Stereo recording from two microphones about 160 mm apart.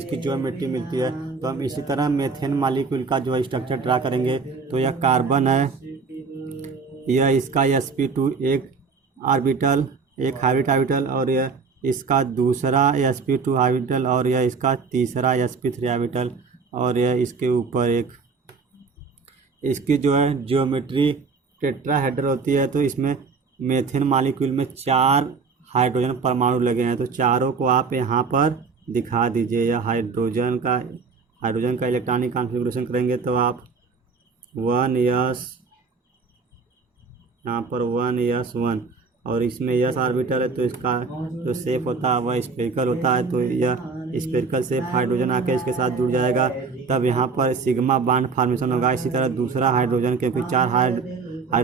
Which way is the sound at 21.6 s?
60° right (ahead or behind).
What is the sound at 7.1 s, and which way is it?
Speech, 50° right (ahead or behind).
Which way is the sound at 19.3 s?
50° right (ahead or behind).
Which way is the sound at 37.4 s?
65° right (ahead or behind).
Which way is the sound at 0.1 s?
25° right (ahead or behind).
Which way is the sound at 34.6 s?
65° right (ahead or behind).